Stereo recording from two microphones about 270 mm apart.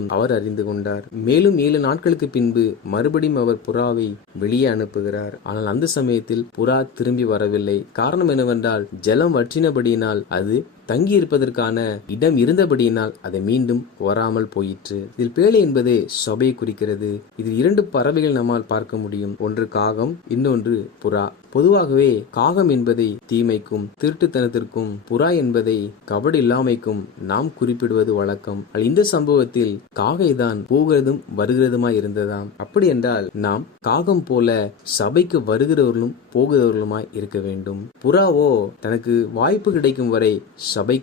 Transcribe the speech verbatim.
அவர் அறிந்து கொண்டார். மேலும் ஏழு நாட்களுக்கு பின்பு மறுபடியும் அவர் புறாவை வெளியே அனுப்புகிறார். ஆனால் அந்த சமயத்தில் புறா திரும்பி வரவில்லை. காரணம் என்னவென்றால் ஜலம் வற்றினபடியினால் அது தங்கி இருப்பதற்கான இடம் இருந்தபடியினால் அதை மீண்டும் வராமல் போயிற்று. இதில் பேழை என்பது சபையை குறிக்கிறது. இதில் இரண்டு பறவைகள் நம்மால் பார்க்க முடியும். ஒன்று காகம், இன்னொன்று புறா. பொதுவாகவே காகம் என்பதை தீமைக்கும் திருட்டுத்தனத்திற்கும், புறா என்பதை கபடு இல்லாமைக்கும் நாம் குறிப்பிடுவது வழக்கம். இந்த சம்பவத்தில் காகை தான் போகிறதும் வருகிறதுமாய் இருந்ததாம். அப்படி என்றால் நாம் காகம் போல சபைக்கு வருகிறவர்களும் போகிறவர்களுமாய் இருக்க வேண்டும். புறாவோ தனக்கு வாய்ப்பு கிடைக்கும் வரை சபைக்கு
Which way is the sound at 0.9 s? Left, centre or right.
Left.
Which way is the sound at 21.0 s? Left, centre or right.
Left.